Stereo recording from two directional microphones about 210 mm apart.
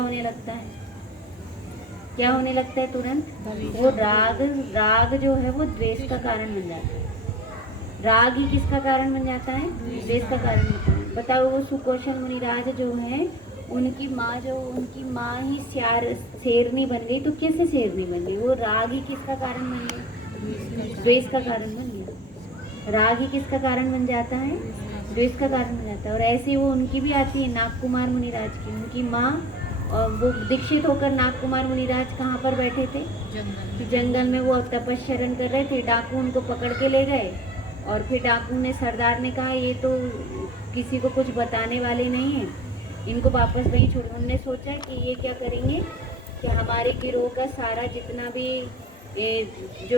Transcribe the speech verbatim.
होने लगता है, क्या होने लगता है तुरंत, वो राग राग जो है वो द्वेष का कारण बन जाता है। राग ही किसका कारण बन जाता है, द्वेष का कारण बनता है। बताओ वो सुकौशल मुनिराज जो है उनकी माँ जो उनकी माँ ही श्यार शेरनी बन गई, तो कैसे शेरनी बन गई, वो राग ही किसका कारण बन गया, द्वेष का कारण बन गया। राग ही किसका कारण बन जाता है, द्वेष का कारण बन जाता है। और ऐसे वो उनकी भी आती है नागकुमार मुनिराज की, उनकी माँ और वो दीक्षित होकर नागकुमार मुनिराज कहाँ पर बैठे थे, जंगल जंगल में वो तपस्या कर रहे थे। डाकू उनको पकड़ के ले गए और फिर डाकू ने सरदार ने कहा ये तो किसी को कुछ बताने वाले नहीं हैं, इनको वापस वहीं छोड़। उन्होंने सोचा कि ये क्या करेंगे कि हमारे गिरोह का सारा जितना भी जो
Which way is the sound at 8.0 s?
20° left (ahead or behind).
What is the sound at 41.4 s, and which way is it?
A woman's voice, 20° left (ahead or behind).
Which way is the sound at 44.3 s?
20° left (ahead or behind).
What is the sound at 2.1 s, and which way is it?
A woman's voice, 15° left (ahead or behind).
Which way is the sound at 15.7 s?
20° left (ahead or behind).